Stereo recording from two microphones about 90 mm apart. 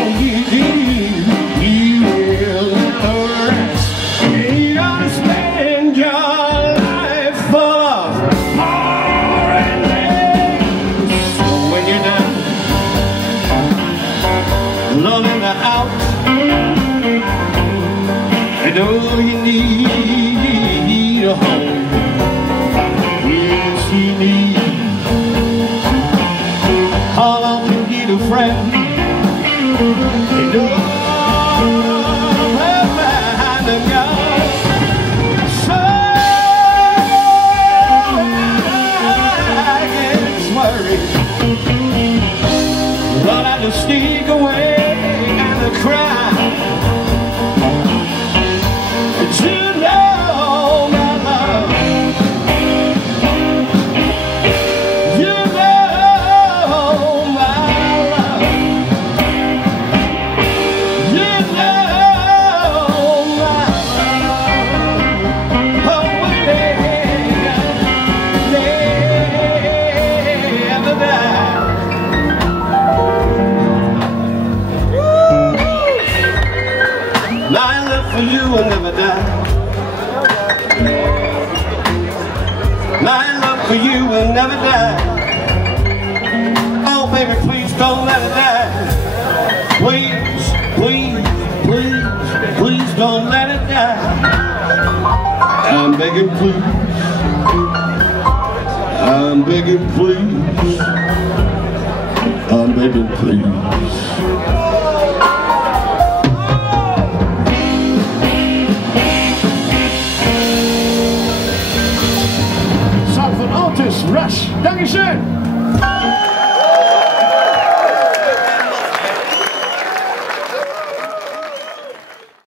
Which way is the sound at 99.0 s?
10° left (ahead or behind).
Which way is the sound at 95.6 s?
15° left (ahead or behind).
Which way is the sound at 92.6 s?
20° left (ahead or behind).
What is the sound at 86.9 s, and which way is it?
Music, 30° left (ahead or behind).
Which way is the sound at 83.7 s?
25° left (ahead or behind).